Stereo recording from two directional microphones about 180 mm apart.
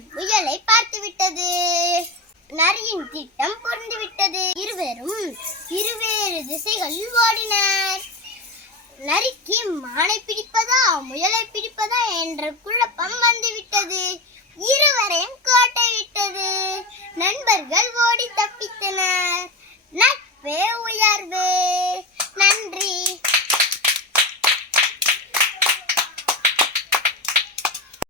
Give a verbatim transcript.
முயலை பார்த்து விட்டது. நரியின் திட்டம் பொருந்து விட்டது. இருவரும் இருவேறு திசைகளில் ஓடினர். நரிக்கு மானை பிடிப்பதா முயலை பிடிப்பதா என்ற குழப்பம் வந்துவிட்டது. இருவரையும் கோட்டை விட்டது. நண்பர்கள் ஓடி தப்பித்தனர். நட்பே உயர்வே. நன்றி.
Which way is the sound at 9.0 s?
10° right (ahead or behind).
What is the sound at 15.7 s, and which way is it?
Child singing, 15° right (ahead or behind).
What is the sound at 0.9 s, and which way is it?
Child singing, 20° right (ahead or behind).